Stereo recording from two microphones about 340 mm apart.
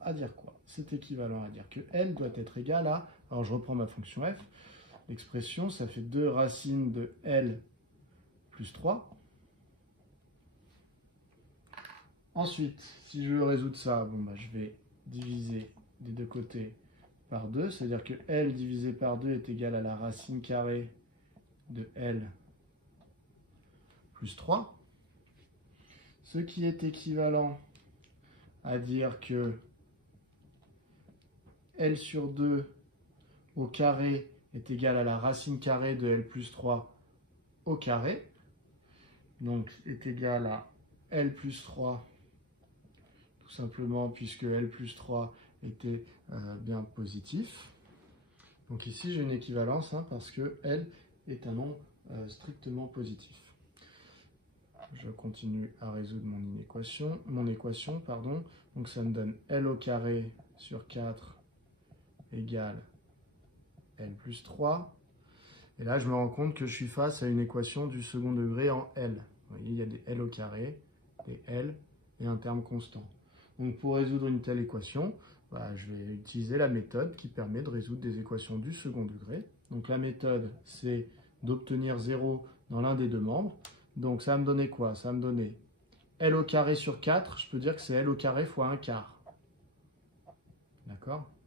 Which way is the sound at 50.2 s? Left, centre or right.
Centre.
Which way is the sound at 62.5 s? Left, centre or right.
Centre.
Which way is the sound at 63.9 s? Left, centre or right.
Centre.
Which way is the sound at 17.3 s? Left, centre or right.
Right.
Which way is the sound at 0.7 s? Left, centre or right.
Right.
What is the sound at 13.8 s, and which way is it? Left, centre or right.
Speech, right.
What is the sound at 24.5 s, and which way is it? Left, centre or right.
Speech, right.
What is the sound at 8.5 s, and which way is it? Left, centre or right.
Speech, right.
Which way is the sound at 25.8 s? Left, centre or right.
Right.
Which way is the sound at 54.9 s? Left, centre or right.
Centre.